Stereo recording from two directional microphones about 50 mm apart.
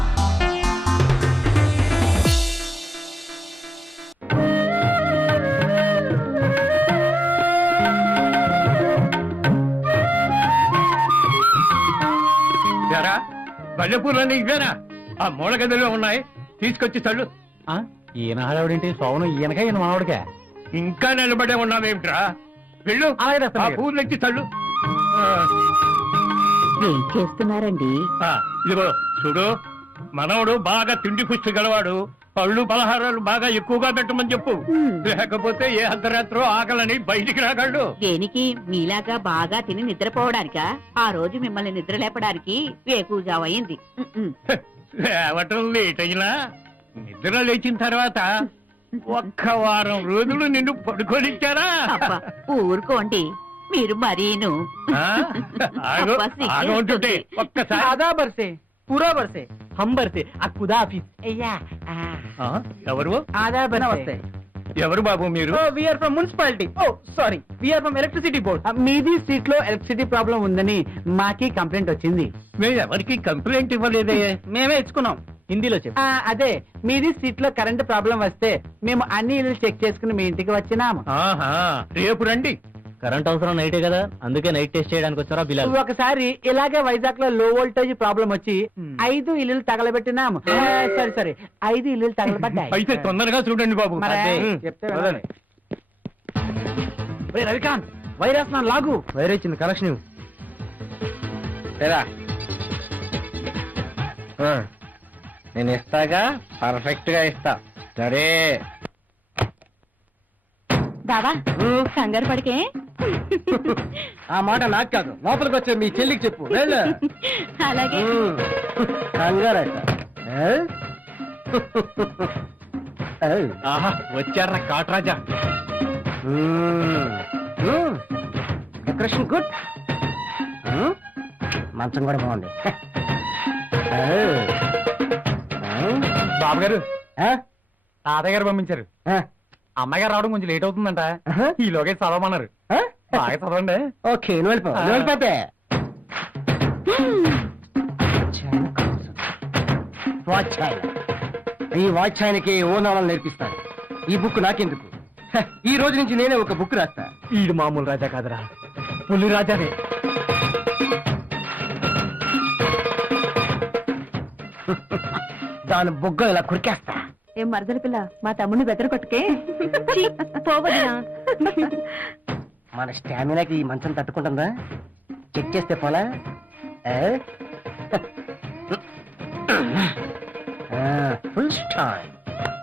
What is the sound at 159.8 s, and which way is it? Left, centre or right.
Music, right.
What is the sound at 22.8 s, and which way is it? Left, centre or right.
A man's voice, right.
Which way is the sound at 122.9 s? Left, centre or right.
Right.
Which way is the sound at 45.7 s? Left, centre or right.
Right.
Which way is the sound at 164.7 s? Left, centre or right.
Right.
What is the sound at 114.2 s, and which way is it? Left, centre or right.
A man's voice, right.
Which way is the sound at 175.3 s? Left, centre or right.
Right.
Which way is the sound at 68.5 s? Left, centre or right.
Right.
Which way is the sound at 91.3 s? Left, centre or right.
Right.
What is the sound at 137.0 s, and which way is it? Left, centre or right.
Music, right.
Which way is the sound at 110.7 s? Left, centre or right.
Right.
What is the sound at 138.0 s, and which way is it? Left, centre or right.
A man's voice, right.